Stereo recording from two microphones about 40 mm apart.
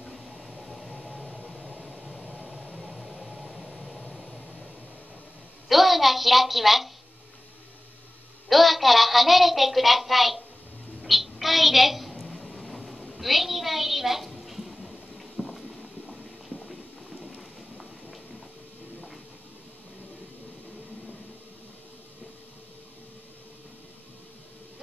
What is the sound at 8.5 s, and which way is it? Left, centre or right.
A woman's voice, centre.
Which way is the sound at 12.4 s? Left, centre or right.
Centre.